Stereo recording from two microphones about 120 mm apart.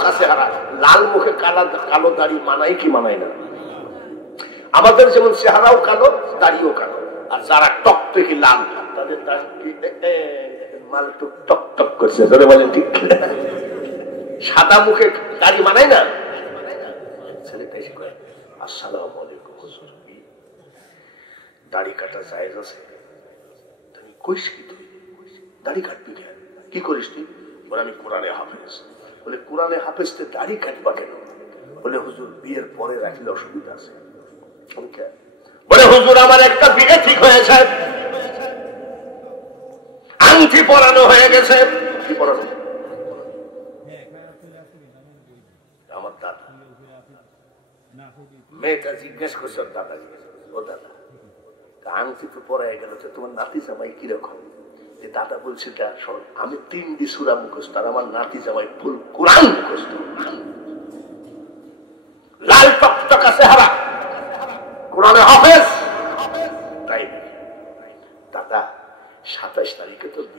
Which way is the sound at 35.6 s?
40° left (ahead or behind).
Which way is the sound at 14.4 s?
45° left (ahead or behind).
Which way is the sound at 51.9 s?
40° left (ahead or behind).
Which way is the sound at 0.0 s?
40° left (ahead or behind).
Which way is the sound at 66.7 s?
40° left (ahead or behind).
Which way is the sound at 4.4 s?
40° left (ahead or behind).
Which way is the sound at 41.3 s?
40° left (ahead or behind).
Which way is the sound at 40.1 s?
40° left (ahead or behind).